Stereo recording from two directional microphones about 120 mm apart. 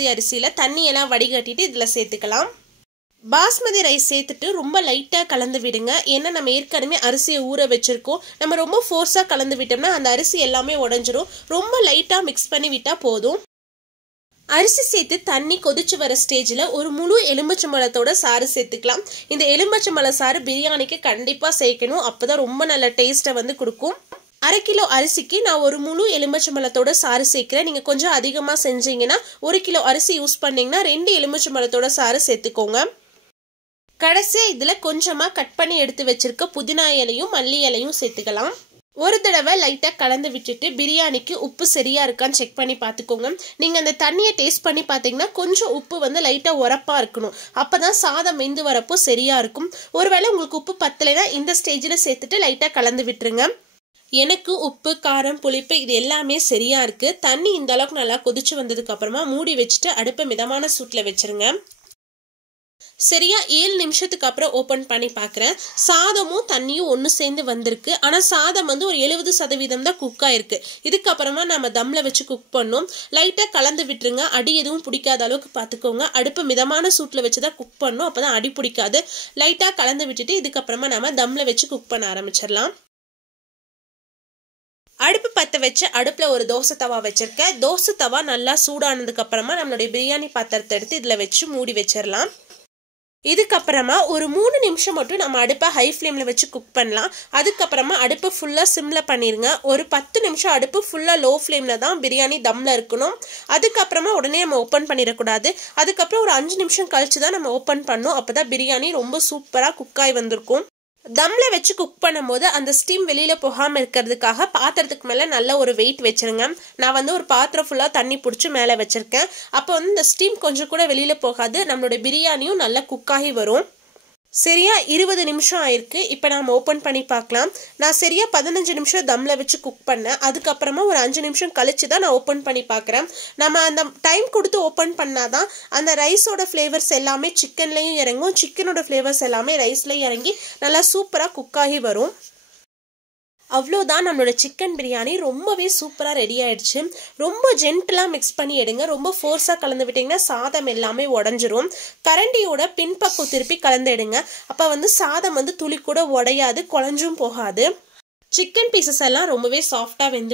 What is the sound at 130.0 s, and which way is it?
Speech, 30° right (ahead or behind).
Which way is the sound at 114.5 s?
30° right (ahead or behind).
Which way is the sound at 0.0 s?
35° right (ahead or behind).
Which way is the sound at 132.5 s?
35° right (ahead or behind).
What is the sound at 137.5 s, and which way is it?
Speech, 30° right (ahead or behind).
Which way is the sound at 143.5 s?
25° right (ahead or behind).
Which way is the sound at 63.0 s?
40° right (ahead or behind).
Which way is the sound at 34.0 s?
30° right (ahead or behind).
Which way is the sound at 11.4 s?
30° right (ahead or behind).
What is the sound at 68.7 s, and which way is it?
A woman's voice, 45° right (ahead or behind).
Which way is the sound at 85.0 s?
10° right (ahead or behind).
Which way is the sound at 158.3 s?
35° right (ahead or behind).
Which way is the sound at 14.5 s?
25° right (ahead or behind).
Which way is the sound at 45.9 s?
35° right (ahead or behind).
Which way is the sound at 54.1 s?
45° right (ahead or behind).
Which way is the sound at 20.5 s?
40° right (ahead or behind).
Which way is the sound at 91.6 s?
20° right (ahead or behind).